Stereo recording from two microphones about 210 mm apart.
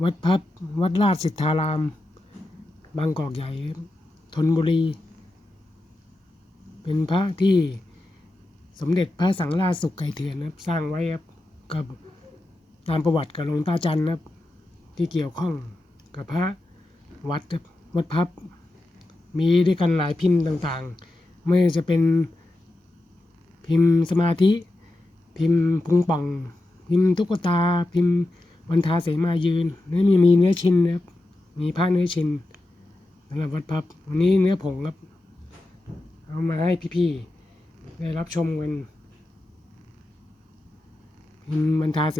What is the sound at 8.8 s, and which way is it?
Speech, 20° left (ahead or behind).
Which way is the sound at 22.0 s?
10° left (ahead or behind).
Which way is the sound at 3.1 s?
25° left (ahead or behind).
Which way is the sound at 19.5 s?
25° left (ahead or behind).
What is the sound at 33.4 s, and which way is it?
Speech, 20° left (ahead or behind).